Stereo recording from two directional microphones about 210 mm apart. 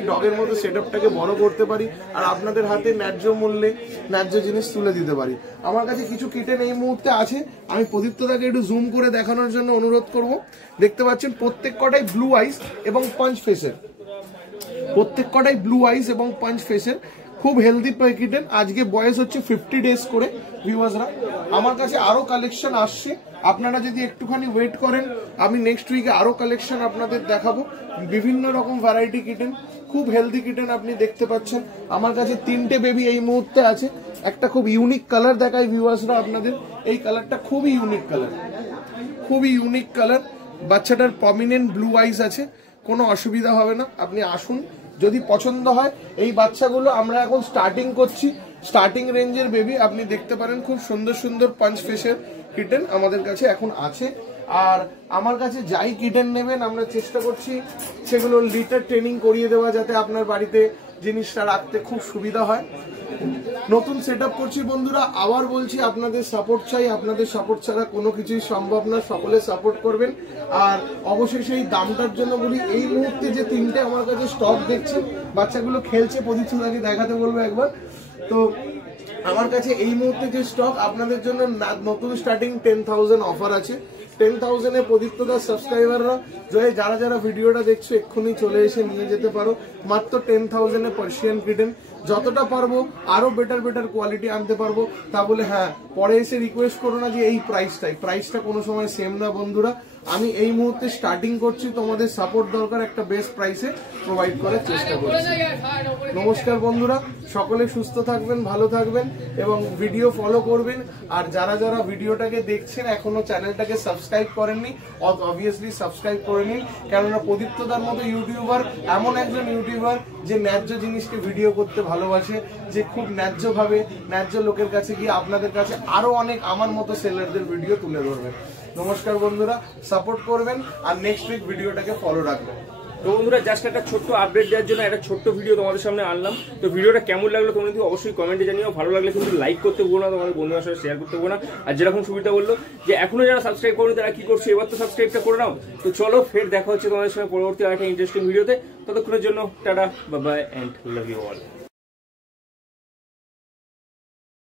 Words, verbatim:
ডগের মতো সেটআপটাকে বড় করতে পারি আর আপনাদের হাতে ন্যায্য মূল্যে ন্যায্য জিনিস তুলে দিতে পারি। আমার কাছে কিছু কিটেন এই মুহূর্তে আছে, আমি প্রদীপ্তদাকে একটু জুম করে দেখানোর জন্য অনুরোধ করব। দেখতে পাচ্ছেন প্রত্যেক কটাই ব্লু আইস এবং পাঞ্চ ফেসের, প্রত্যেক কটাই ব্লু আইস এবং পাঞ্চ ফেসের, খুব হেলদি কিটেন। আজকে বয়স হচ্ছে ফিফটি ডেজ করে। ভিউয়ার্সরা আমার কাছে আরো কালেকশন আসছে, আপনারা যদি একটুখানি ওয়েট করেন আমি নেক্সট উইকে আরো কালেকশন আপনাদের দেখাবো। বিভিন্ন রকম ভ্যারাইটি কিটেন, খুব হেলদি কিটেন আপনি দেখতে পাচ্ছেন। আমার কাছে তিনটে বেবি এই মুহূর্তে আছে। একটা খুব ইউনিক কালার দেখাই ভিউয়ার্সরা আপনাদের, এই কালারটা খুবই ইউনিক কালার, খুবই ইউনিক কালার। বাচ্চাটার প্রমিনেন্ট ব্লু আইস আছে, কোনো অসুবিধা হবে না। আপনি আসুন, যদি পছন্দ হয়। এই বাচ্চাগুলো আমরা এখন স্টার্টিং করছি, স্টার্টিং রেঞ্জের বেবি আপনি দেখতে পারেন। খুব সুন্দর সুন্দর পাঞ্চ ফেসের কিটেন আমাদের কাছে এখন আছে। আর আমার কাছে যাই কিটেন নেবেন আমরা চেষ্টা করছি সেগুলো লিটার ট্রেনিং করিয়ে দেওয়া, যাতে আপনার বাড়িতে জিনিসটা রাখতে খুব সুবিধা হয়। নতুন সেট আপ করছি বন্ধুরা, আবার বলছি আপনাদের সাপোর্ট চাই, আপনাদের সাপোর্ট ছাড়া কোনো কিছুই সম্ভব না। সকলে সাপোর্ট করবেন। আর অবশেষে এই দামটার জন্য বলি, এই মুহূর্তে যে তিনটে আমার কাছে স্টক দেখছেন, বাচ্চাগুলো খেলছে, প্রদীপ্তদাকে দেখাতে বলবো একবার। তো আমার কাছে এই মুহূর্তে যে স্টক আপনাদের জন্য নতুন স্টার্টিং টেন থাউজেন্ড অফার আছে। টেন থাউজেন্ডে প্রদীপ্তদার সাবস্ক্রাইবাররা যারা যারা ভিডিওটা দেখছো এক্ষুনি চলে এসে নিয়ে যেতে পারো। মাত্র টেন থাউজেন্ডে পার্সিয়ান কিটেন। যতটা পারবো আরো বেটার বেটার কোয়ালিটি আনতে পারবো। তা বলে হ্যাঁ পরে এসে রিকোয়েস্ট করো না যে এই প্রাইসটাই, প্রাইসটা কোনো সময় সেম না বন্ধুরা। আমি এই মুহূর্তে স্টার্টিং করছি, তোমাদের সাপোর্ট দরকার, একটা বেস্ট প্রাইসে প্রোভাইড করার চেষ্টা করছি। নমস্কার বন্ধুরা, সকলে সুস্থ থাকবেন, ভালো থাকবেন এবং ভিডিও ফলো করবেন। আর যারা যারা ভিডিওটাকে দেখছেন এখনো চ্যানেলটাকে সাবস্ক্রাইব করেননি, অবভিয়াসলি সাবস্ক্রাইব করে নিন। কেননা প্রদীপ্তদার মতো ইউটিউবার এমন একজন ইউটিউবার যে ন্যায্য জিনিসকে ভিডিও করতে ভালোবাসে, যে খুব ন্যায্যভাবে ন্যায্য লোকের কাছে গিয়ে আপনাদের কাছে আরো অনেক আমার মতো সেলারদের ভিডিও তুলে ধরবেন। নমস্কার বন্ধুরা, সাপোর্ট করবেন আর নেক্সট উইক ভিডিওটাকে ফলো রাখবেন। তো বন্ধুরা জাস্ট একটা ছোট্ট আপডেট দেওয়ার জন্য একটা ছোট্ট ভিডিও তোমাদের সামনে আনলাম। তো ভিডিওটা কেমন লাগলো তোমরা কিন্তু অবশ্যই কমেন্টে জানিও। ভালো লাগলে কিন্তু লাইক করতে ভুলো না, তোমাদের বন্ধুদের সাথে শেয়ার করতে ভুলো না। আর যেরকম সুবিধা বললো যে এখনো যারা সাবস্ক্রাইব করো তারা কি করছো, এবার তো সাবস্ক্রাইবটা করে নাও। তো চলো ফের দেখা হচ্ছে তোমাদের সঙ্গে পরবর্তী আরেকটা ইন্টারেস্টিং ভিডিওতে। ততক্ষণের জন্য tata, bye bye and love you all.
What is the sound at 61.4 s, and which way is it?
Speech, 5° right (ahead or behind).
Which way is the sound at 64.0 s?
25° left (ahead or behind).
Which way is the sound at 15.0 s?
45° left (ahead or behind).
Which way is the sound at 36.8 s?
25° left (ahead or behind).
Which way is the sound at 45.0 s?
35° left (ahead or behind).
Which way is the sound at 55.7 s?
25° left (ahead or behind).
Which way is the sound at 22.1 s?
25° left (ahead or behind).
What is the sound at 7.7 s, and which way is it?
A man's voice, 40° left (ahead or behind).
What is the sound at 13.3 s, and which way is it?
Speech, 25° left (ahead or behind).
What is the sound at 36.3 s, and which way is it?
Speech, 45° left (ahead or behind).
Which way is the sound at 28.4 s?
40° left (ahead or behind).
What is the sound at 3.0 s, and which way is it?
A man's voice, 10° left (ahead or behind).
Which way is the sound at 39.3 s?
55° left (ahead or behind).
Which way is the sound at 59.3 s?
15° left (ahead or behind).